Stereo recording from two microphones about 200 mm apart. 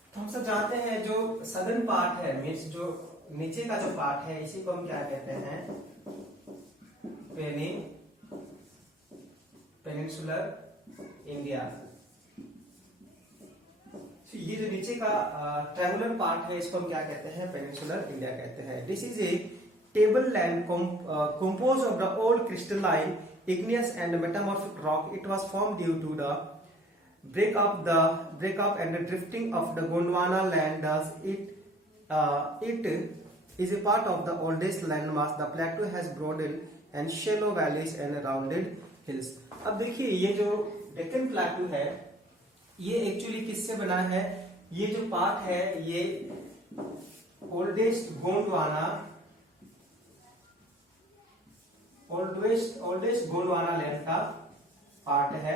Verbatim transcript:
तो हम सब जानते हैं जो सदर्न पार्ट है, मीन्स जो नीचे का जो पार्ट है, इसी को हम क्या कहते हैं, पेनी पेनिनसुलर इंडिया। तो ये जो नीचे का ट्रायंगुलर पार्ट है, इसको हम क्या कहते हैं, पेनिनसुलर इंडिया कहते हैं। This is a table land composed of the old crystalline, igneous and metamorphic rock. It was formed due to the break up the break up and the drifting of the Gondwana land. Thus, it uh, it is a part of the oldest landmass. The plateau has broadened and shallow valleys and rounded hills. अब देखिए ये जो डेक्कन प्लेटू है, ये actually किससे बना है? ये जो पार्ट है ये oldest Gondwana oldest oldest Gondwana land का पार्ट है।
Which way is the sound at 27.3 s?
15° right (ahead or behind).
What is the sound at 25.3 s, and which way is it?
A man's voice, 15° right (ahead or behind).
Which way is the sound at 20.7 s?
15° right (ahead or behind).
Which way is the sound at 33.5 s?
15° right (ahead or behind).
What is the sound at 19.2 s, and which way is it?
A woman's voice, 20° right (ahead or behind).